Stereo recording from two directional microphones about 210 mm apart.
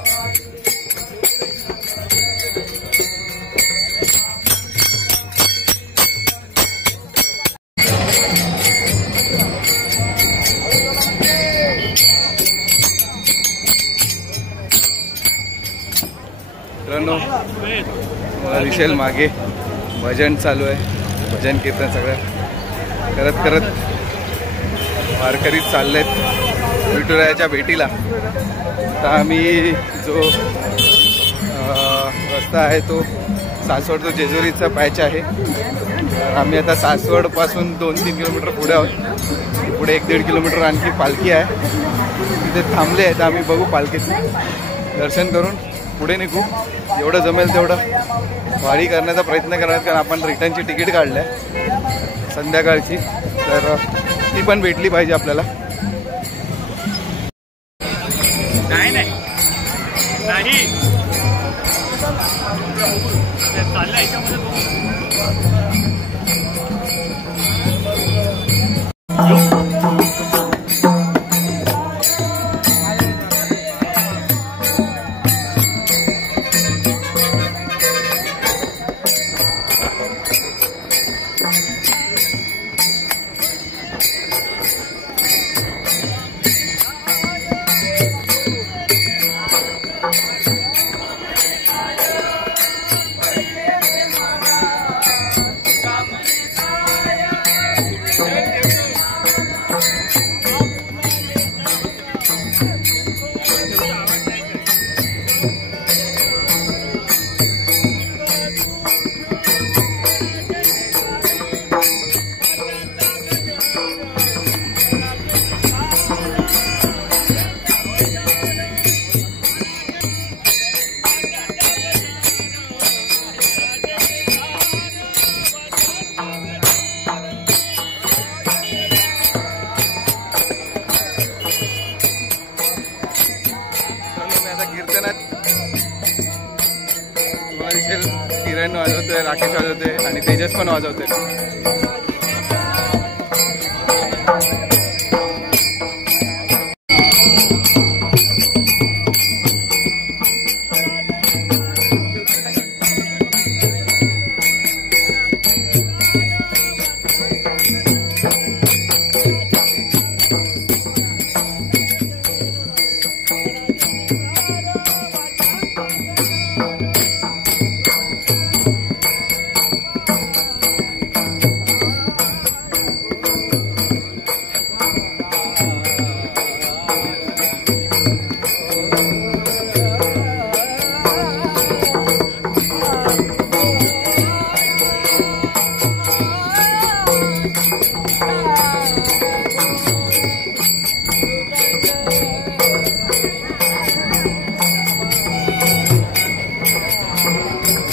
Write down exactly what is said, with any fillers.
मित्रांनो विशाल मागे भजन चालू आहे, भजन कीर्तन सगळं करत करत वारकरी चाललेत विठुरायाच्या भेटीला। तर आम्ही जो रस्ता आहे तो सासवड तो जेजुरीचा पॅच आहे। तर आम्ही आता सासवडपासून दोन तीन किलोमीटर पुढे आहोत। पुढे एक दीड किलोमीटर आणखी पालखी आहे, तिथे थांबले आहेत। आम्ही बघू पालखीचं दर्शन करून पुढे निघू, जेवढं जमेल तेवढं वारी करण्याचा प्रयत्न करणार, कारण आपण रिटर्नची तिकीट काढली आहे संध्याकाळची, तर ती पण भेटली पाहिजे आपल्याला। नाही नाही नाही किरण वाजवतोय, राकेश वाजवतोय आणि तेजस पण वाजवतोय।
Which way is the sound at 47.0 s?
5° left (ahead or behind).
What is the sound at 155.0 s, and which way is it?
Music, 55° right (ahead or behind).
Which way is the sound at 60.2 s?
Centre (ahead or behind).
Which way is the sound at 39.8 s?
5° left (ahead or behind).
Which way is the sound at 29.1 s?
5° left (ahead or behind).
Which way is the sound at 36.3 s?
Centre (ahead or behind).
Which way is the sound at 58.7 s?
10° left (ahead or behind).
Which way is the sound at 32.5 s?
5° left (ahead or behind).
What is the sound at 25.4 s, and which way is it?
Speech, centre (ahead or behind).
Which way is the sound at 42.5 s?
Centre (ahead or behind).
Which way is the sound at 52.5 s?
5° left (ahead or behind).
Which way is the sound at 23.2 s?
Centre (ahead or behind).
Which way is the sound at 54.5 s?
Centre (ahead or behind).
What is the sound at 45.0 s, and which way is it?
Speech, centre (ahead or behind).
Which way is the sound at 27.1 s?
Centre (ahead or behind).